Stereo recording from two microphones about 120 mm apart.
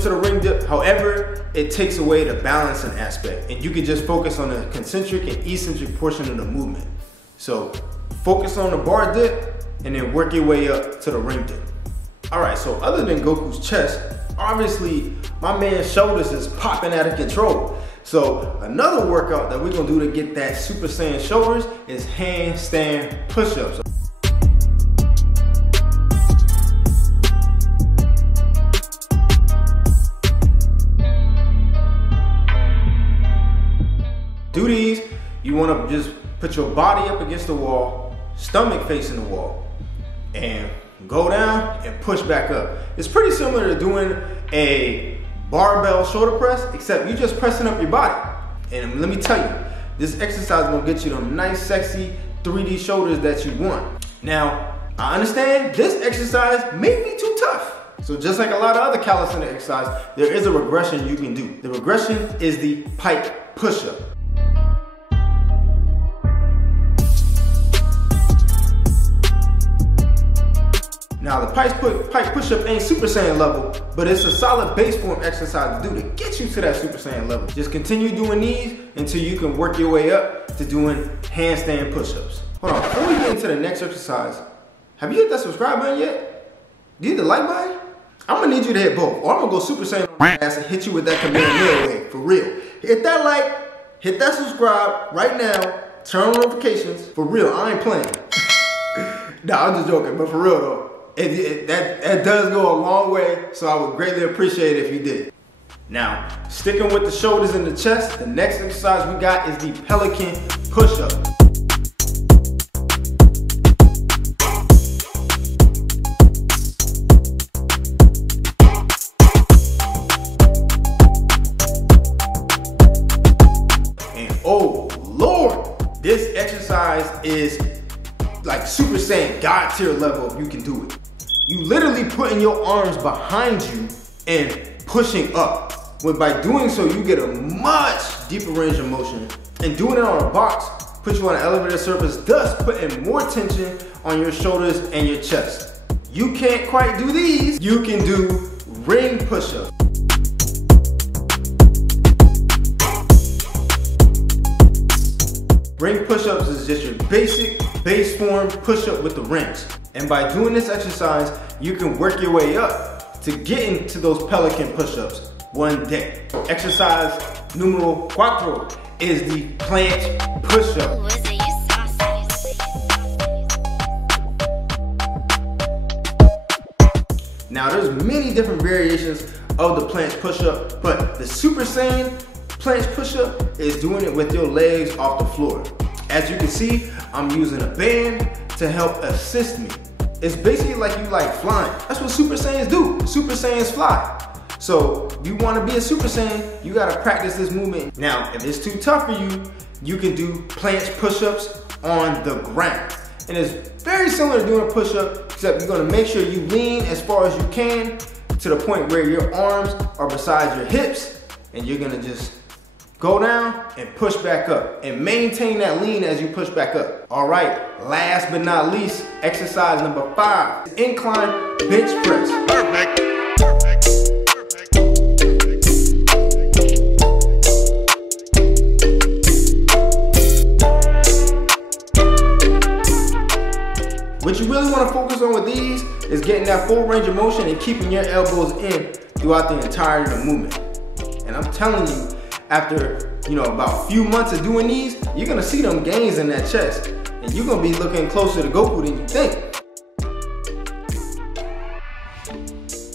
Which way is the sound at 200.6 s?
Centre (ahead or behind).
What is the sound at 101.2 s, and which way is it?
A man's voice, centre (ahead or behind).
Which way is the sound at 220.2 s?
Centre (ahead or behind).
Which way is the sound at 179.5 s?
Centre (ahead or behind).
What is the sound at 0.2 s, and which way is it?
Speech, centre (ahead or behind).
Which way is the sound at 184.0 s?
Centre (ahead or behind).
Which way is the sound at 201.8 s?
Centre (ahead or behind).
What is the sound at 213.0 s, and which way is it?
A man's voice, centre (ahead or behind).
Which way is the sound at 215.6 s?
Centre (ahead or behind).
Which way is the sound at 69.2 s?
Centre (ahead or behind).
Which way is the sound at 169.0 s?
Centre (ahead or behind).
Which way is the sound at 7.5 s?
Centre (ahead or behind).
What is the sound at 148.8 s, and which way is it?
Music, centre (ahead or behind).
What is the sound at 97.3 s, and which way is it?
Bell, 5° left (ahead or behind).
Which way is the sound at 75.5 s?
Centre (ahead or behind).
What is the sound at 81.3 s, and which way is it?
A man's voice, centre (ahead or behind).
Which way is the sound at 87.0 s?
Centre (ahead or behind).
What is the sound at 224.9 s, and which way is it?
Music, centre (ahead or behind).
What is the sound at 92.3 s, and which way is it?
A man's voice, centre (ahead or behind).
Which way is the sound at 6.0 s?
Centre (ahead or behind).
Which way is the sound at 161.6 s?
Centre (ahead or behind).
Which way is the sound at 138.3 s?
Centre (ahead or behind).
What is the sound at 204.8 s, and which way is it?
Music, centre (ahead or behind).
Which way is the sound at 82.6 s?
15° left (ahead or behind).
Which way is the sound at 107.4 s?
Centre (ahead or behind).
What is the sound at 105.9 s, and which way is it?
A man's voice, centre (ahead or behind).